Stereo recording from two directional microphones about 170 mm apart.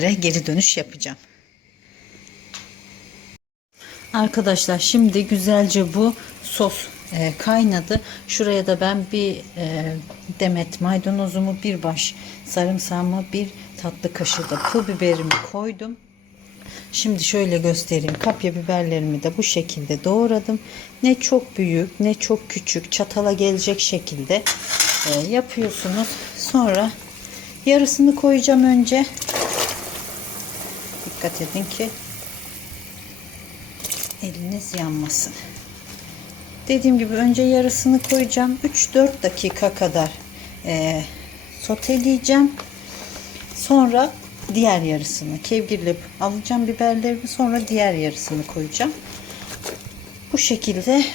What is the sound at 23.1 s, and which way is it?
Speech, 15° left (ahead or behind).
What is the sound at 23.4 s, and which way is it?
Speech, centre (ahead or behind).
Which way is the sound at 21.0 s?
Centre (ahead or behind).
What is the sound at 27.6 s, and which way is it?
Speech, centre (ahead or behind).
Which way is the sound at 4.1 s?
Centre (ahead or behind).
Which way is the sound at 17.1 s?
Centre (ahead or behind).